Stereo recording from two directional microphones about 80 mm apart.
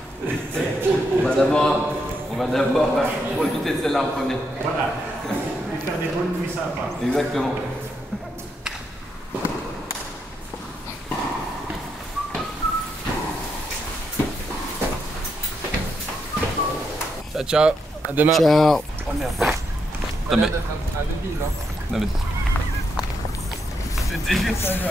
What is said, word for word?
On va d'abord on va d'abord profiter de celle-là en premier. Voilà. Et faire des rôles plus sympas. Exactement. Ciao, ciao. À demain. Ciao. Oh merde. T'as l'air d'être un débile, hein. Non mais... C'est débile ça.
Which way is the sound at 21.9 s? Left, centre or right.
Centre.